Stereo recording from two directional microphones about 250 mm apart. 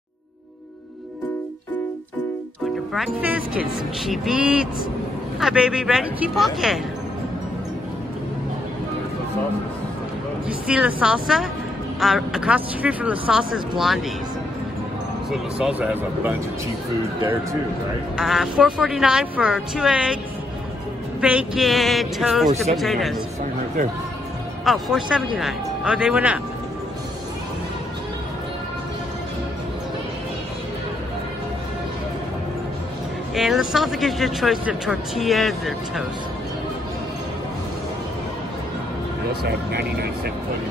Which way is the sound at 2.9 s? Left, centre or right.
Centre.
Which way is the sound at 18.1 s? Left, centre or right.
Centre.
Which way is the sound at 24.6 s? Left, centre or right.
Centre.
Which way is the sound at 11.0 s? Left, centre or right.
Centre.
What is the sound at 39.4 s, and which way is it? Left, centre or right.
Speech, right.